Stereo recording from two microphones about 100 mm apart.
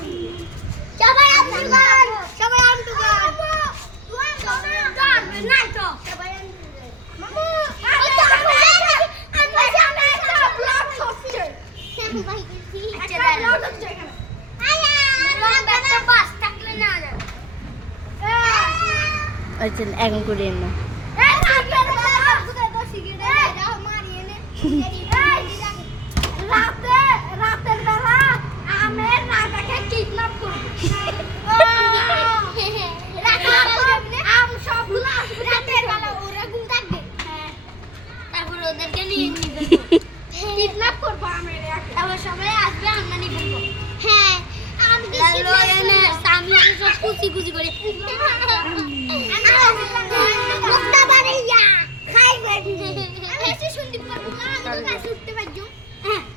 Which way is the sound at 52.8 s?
45° right (ahead or behind).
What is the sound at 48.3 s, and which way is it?
Speech, 85° right.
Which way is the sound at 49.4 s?
85° right.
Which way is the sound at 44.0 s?
85° right.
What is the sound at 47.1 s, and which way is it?
Speech, 50° right (ahead or behind).